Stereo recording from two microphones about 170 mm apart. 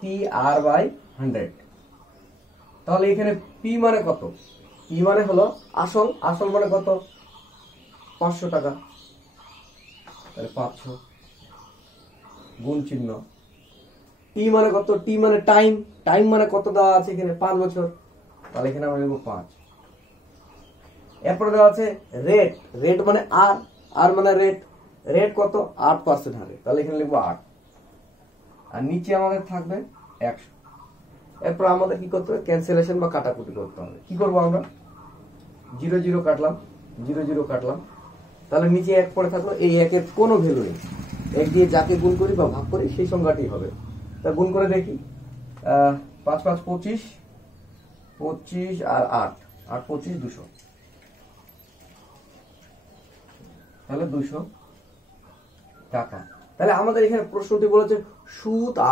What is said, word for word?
P R by hundred. তাহলে এখানে P মানে কত? পি মানে হলো আসল, আসল মানে কত? পাঁচশো টাকা। তাহলে পাঁচশো গুণ চিহ্ন। টি মানে কত? টি মানে টাইম, টাইম মানে কত দেওয়া আছে এখানে? পাঁচ বছর। তাহলে এখানে আমরা নেব পাঁচ। এরপরে দেওয়া আছে রেট, রেট মানে আর, আর মানে রেট, রেট কত? আট পার্সেন্ট হারে। তাহলে এখানে লিখবো আট, আর নিচে আমাদের থাকবে একশো। এরপর আমাদের কি করতে হবে? ক্যান্সেলেশন বা কাটাকুটি করতে হবে। কি করবো আমরা? জিরো জিরো কাটলাম, জিরো জিরো কাটলাম। তাহলে নিচে এক পড়ে থাকলো, এই একের কোনো ভ্যালু নেই। এক দিয়ে যাকে গুণ করি বা ভাগ করি সেই সংখ্যাটি হবে। তা গুণ করে দেখি, পাঁচ পাঁচ পঁচিশ, পঁচিশ আর আট, আট পঁচিশ দুশো। তাহলে দুশো টাকা। তাহলে আমাদের এখানে প্রশ্নটি বলেছে সুদ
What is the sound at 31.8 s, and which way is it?
Speech, 20° left (ahead or behind).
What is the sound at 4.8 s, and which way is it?
Speech, 20° left (ahead or behind).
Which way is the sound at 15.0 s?
35° left (ahead or behind).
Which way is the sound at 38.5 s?
20° left (ahead or behind).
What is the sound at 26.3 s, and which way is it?
Speech, 20° left (ahead or behind).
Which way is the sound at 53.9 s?
Centre (ahead or behind).